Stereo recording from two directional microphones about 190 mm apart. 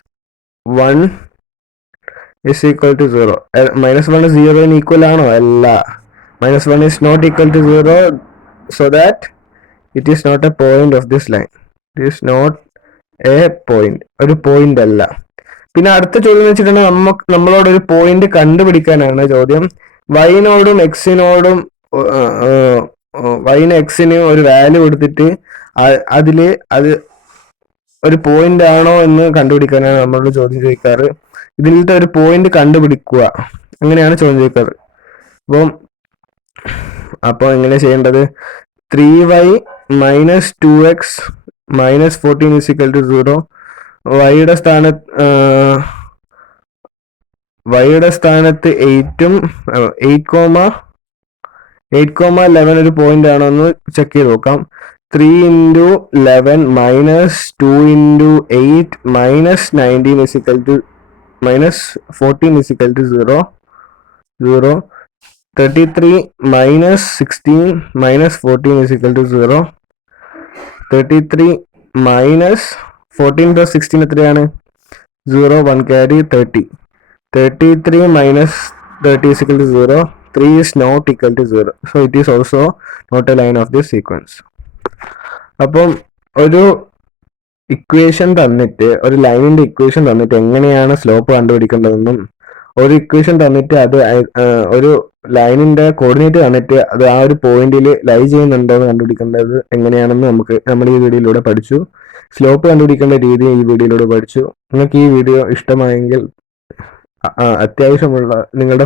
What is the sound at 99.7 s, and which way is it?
A man's voice, 25° left (ahead or behind).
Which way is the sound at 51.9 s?
45° left (ahead or behind).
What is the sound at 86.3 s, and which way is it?
Speech, 35° left (ahead or behind).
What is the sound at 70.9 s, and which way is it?
Speech, 40° left (ahead or behind).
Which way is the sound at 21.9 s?
40° left (ahead or behind).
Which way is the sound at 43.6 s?
40° left (ahead or behind).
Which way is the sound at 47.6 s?
45° left (ahead or behind).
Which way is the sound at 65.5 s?
45° left (ahead or behind).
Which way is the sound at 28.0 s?
40° left (ahead or behind).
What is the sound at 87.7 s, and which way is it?
A man's voice, 35° left (ahead or behind).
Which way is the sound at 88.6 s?
40° left (ahead or behind).